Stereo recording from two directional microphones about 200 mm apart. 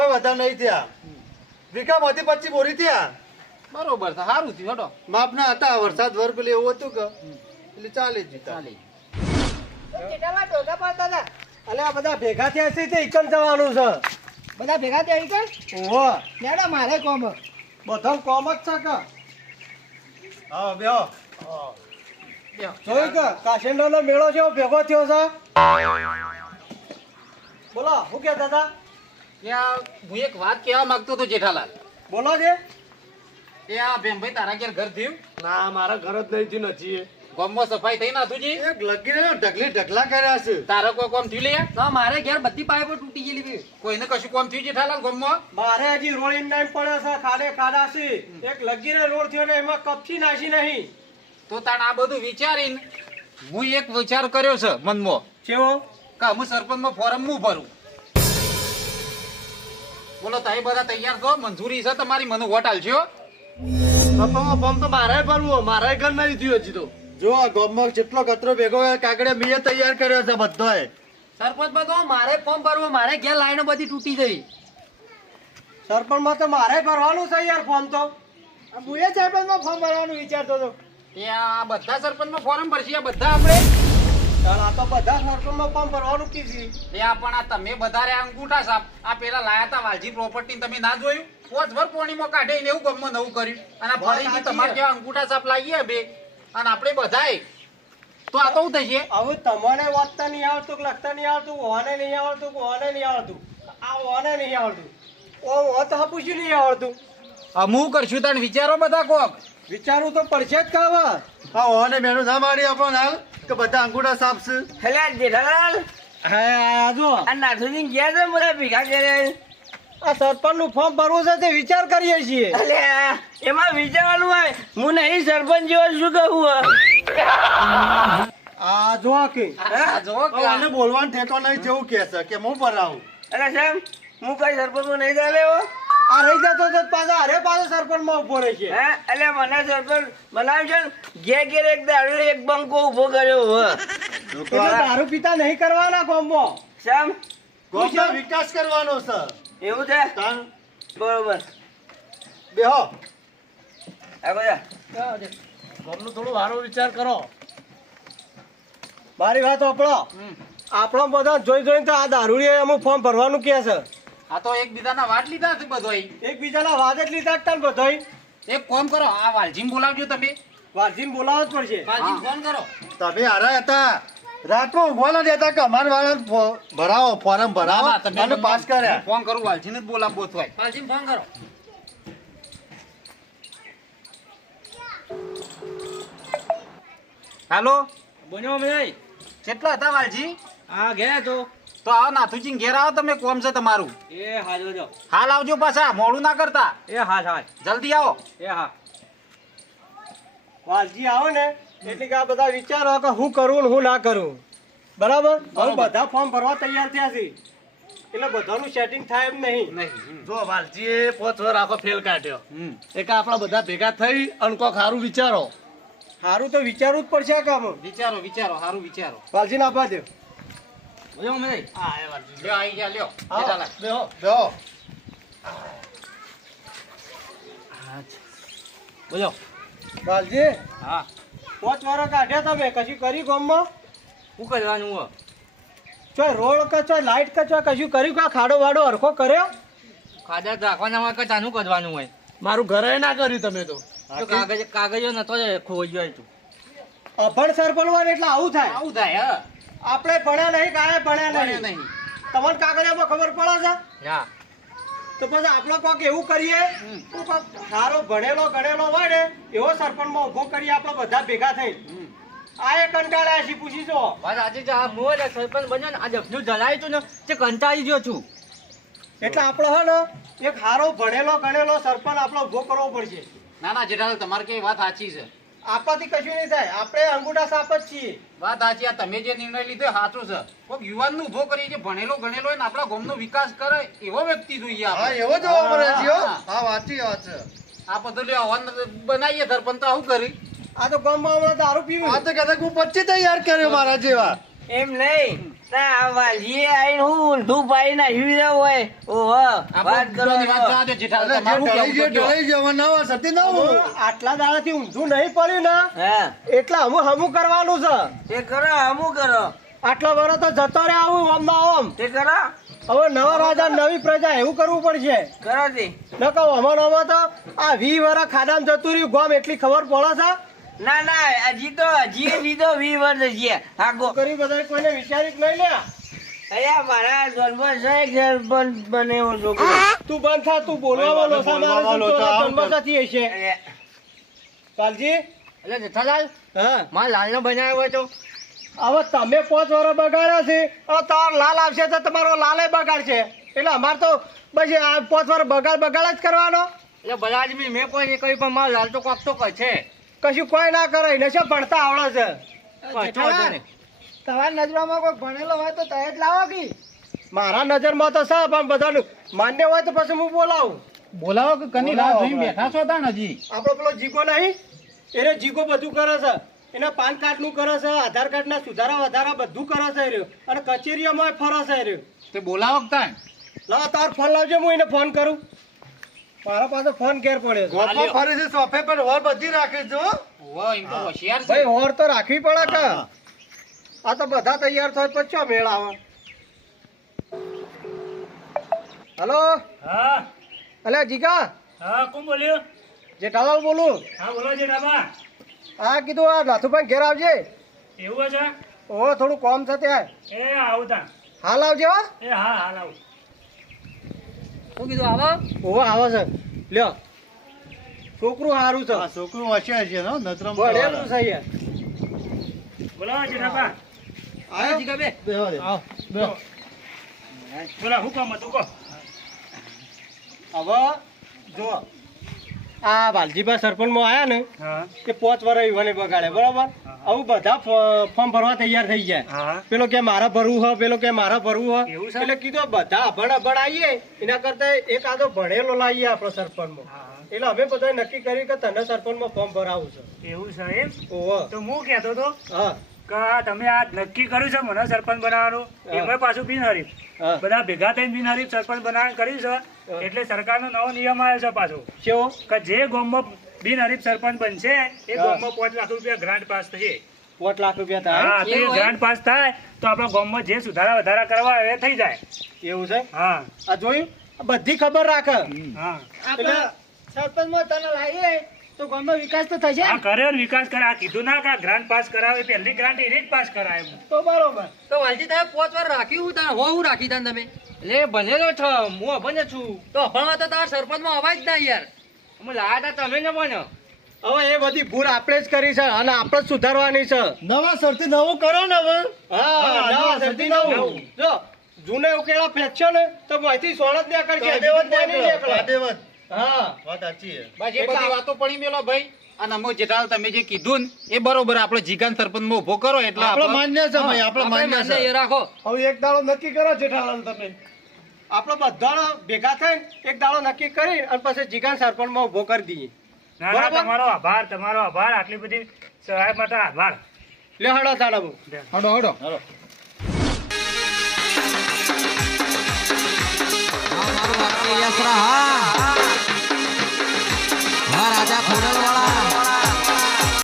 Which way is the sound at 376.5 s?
45° right (ahead or behind).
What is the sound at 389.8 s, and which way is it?
A man's voice, 30° right (ahead or behind).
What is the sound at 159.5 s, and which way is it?
A woman's voice, 20° right (ahead or behind).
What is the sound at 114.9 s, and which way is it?
A man's voice, 30° right (ahead or behind).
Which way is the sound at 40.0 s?
35° right (ahead or behind).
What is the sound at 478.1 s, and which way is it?
A man's voice, 5° left (ahead or behind).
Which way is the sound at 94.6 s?
20° left (ahead or behind).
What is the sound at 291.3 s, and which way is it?
A man's voice, 40° right (ahead or behind).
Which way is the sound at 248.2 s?
20° right (ahead or behind).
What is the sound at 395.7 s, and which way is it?
A man's voice, 15° right (ahead or behind).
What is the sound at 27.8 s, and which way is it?
A man's voice, 30° right (ahead or behind).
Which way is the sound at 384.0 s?
15° right (ahead or behind).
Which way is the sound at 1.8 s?
10° right (ahead or behind).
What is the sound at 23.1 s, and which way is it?
A man's voice, 30° right (ahead or behind).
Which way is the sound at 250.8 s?
20° right (ahead or behind).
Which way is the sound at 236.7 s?
15° right (ahead or behind).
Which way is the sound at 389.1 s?
15° right (ahead or behind).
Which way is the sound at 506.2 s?
35° left (ahead or behind).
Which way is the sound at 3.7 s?
5° left (ahead or behind).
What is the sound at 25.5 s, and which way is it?
Boing, centre (ahead or behind).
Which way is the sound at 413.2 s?
15° right (ahead or behind).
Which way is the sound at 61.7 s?
Centre (ahead or behind).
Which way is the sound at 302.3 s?
50° right (ahead or behind).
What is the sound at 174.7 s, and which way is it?
A man's voice, 10° left (ahead or behind).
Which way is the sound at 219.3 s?
40° right (ahead or behind).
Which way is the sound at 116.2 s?
55° right (ahead or behind).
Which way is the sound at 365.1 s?
25° right (ahead or behind).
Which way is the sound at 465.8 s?
10° right (ahead or behind).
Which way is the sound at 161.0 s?
25° right (ahead or behind).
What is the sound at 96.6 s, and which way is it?
Speech, centre (ahead or behind).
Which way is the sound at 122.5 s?
15° left (ahead or behind).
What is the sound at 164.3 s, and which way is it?
A man's voice, 20° left (ahead or behind).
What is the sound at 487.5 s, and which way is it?
Speech, 25° left (ahead or behind).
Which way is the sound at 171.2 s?
10° right (ahead or behind).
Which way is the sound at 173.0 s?
20° left (ahead or behind).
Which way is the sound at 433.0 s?
25° right (ahead or behind).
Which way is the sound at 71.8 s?
15° right (ahead or behind).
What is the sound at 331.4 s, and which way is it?
Speech, 35° right (ahead or behind).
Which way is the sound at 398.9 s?
15° right (ahead or behind).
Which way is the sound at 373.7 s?
65° right (ahead or behind).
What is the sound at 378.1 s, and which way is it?
A man's voice, 15° right (ahead or behind).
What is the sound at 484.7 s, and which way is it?
A man's voice, 20° right (ahead or behind).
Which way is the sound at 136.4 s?
20° right (ahead or behind).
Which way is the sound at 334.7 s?
40° right (ahead or behind).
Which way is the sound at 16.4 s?
35° right (ahead or behind).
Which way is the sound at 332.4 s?
25° right (ahead or behind).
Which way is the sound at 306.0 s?
10° right (ahead or behind).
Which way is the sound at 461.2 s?
15° right (ahead or behind).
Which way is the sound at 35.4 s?
35° right (ahead or behind).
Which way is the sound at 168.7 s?
50° left (ahead or behind).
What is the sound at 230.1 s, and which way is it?
Speech, 65° right (ahead or behind).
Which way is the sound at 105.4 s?
15° right (ahead or behind).